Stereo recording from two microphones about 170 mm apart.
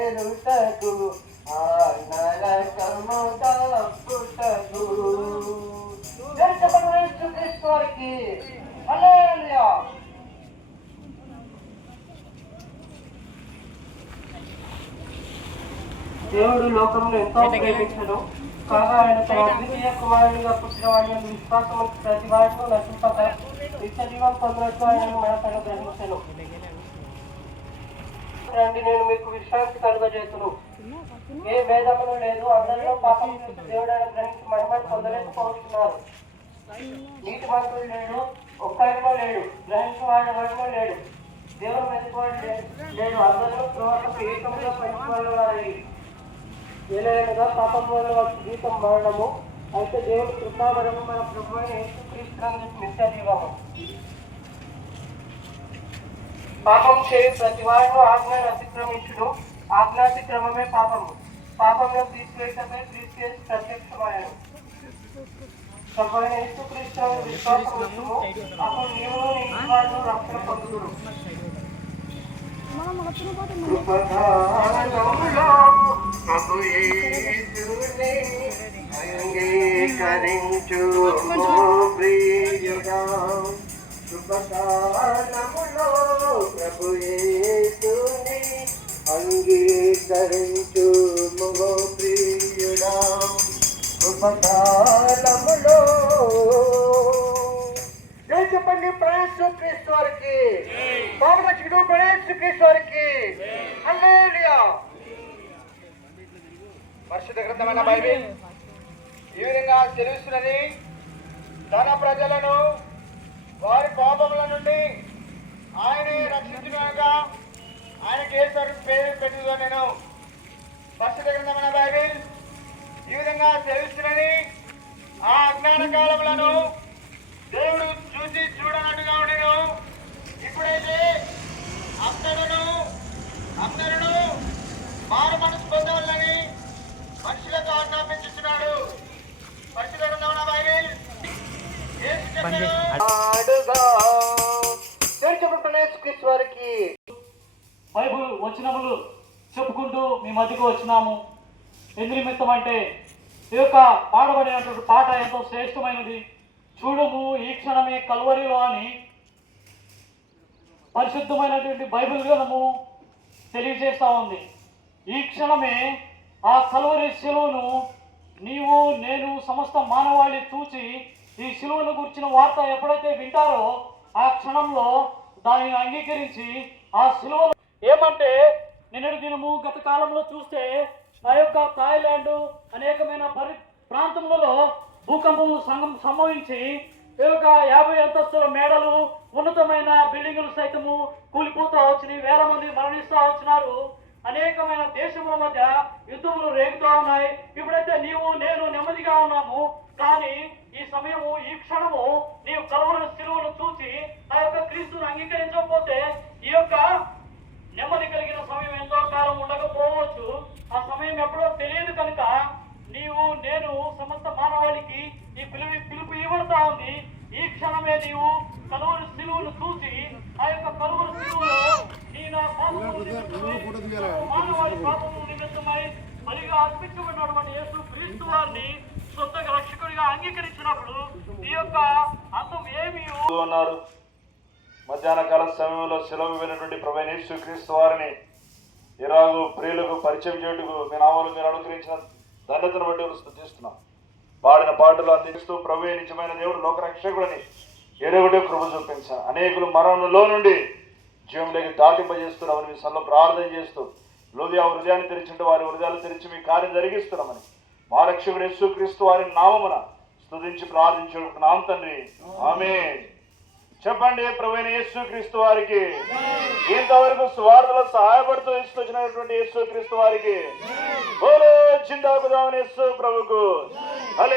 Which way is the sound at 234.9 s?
Centre (ahead or behind).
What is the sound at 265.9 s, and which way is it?
Speech, 20° right (ahead or behind).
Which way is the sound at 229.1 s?
10° right (ahead or behind).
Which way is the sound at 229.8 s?
5° left (ahead or behind).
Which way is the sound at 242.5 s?
50° left (ahead or behind).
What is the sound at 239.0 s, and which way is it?
A man's voice, 15° left (ahead or behind).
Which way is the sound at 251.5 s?
Centre (ahead or behind).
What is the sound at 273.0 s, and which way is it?
A man's voice, 15° right (ahead or behind).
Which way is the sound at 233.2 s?
Centre (ahead or behind).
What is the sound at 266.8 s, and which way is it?
A man's voice, 5° right (ahead or behind).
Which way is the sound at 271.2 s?
Centre (ahead or behind).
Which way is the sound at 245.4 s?
5° right (ahead or behind).